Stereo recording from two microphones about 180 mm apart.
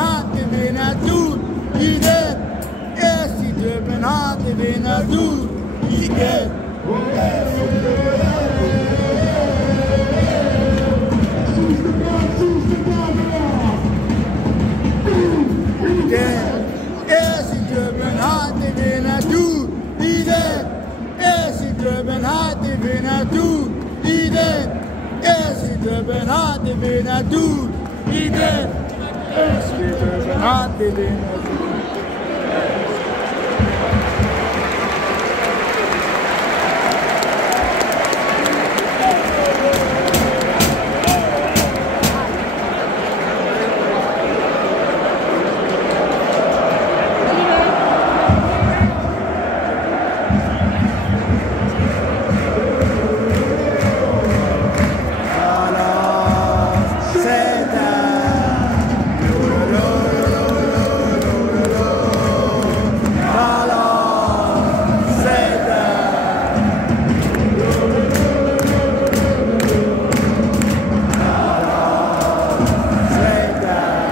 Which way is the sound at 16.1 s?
15° left (ahead or behind).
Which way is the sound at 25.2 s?
25° left (ahead or behind).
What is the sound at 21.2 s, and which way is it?
Music, 30° left (ahead or behind).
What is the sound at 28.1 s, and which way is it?
Speech, 10° left (ahead or behind).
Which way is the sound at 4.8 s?
30° left (ahead or behind).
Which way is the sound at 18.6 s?
25° left (ahead or behind).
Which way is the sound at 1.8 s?
25° left (ahead or behind).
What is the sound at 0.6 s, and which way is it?
Music, 30° left (ahead or behind).